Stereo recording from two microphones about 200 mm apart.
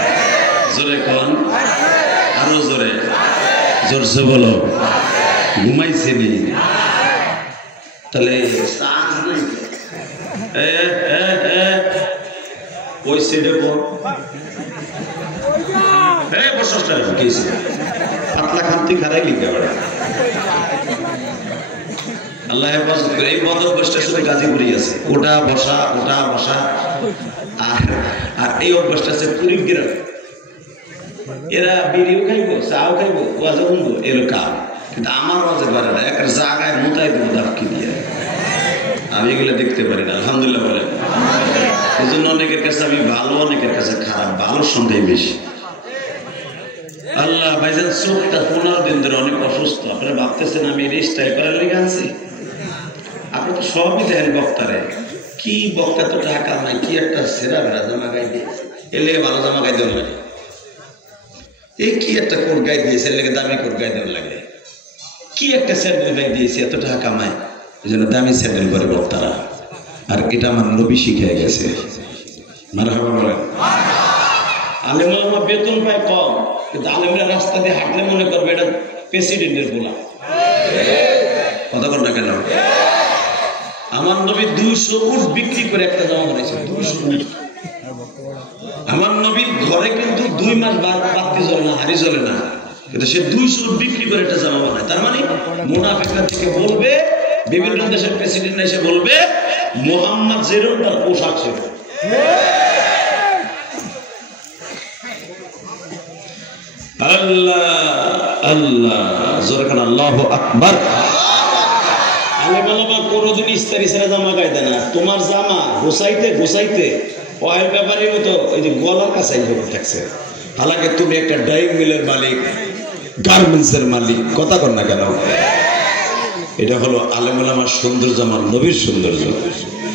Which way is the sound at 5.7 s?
50° right (ahead or behind).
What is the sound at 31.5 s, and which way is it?
A man's voice, 50° right (ahead or behind).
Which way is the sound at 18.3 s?
45° right (ahead or behind).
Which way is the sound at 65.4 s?
55° right (ahead or behind).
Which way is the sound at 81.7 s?
55° right (ahead or behind).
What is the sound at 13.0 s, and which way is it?
Mantra, 55° right (ahead or behind).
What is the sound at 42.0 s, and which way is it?
A man's voice, 50° right (ahead or behind).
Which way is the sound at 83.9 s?
55° right (ahead or behind).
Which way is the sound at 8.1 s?
50° right (ahead or behind).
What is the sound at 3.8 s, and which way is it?
Mantra, 50° right (ahead or behind).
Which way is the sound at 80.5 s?
55° right (ahead or behind).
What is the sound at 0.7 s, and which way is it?
Mantra, 50° right (ahead or behind).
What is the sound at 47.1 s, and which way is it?
A man's voice, 50° right (ahead or behind).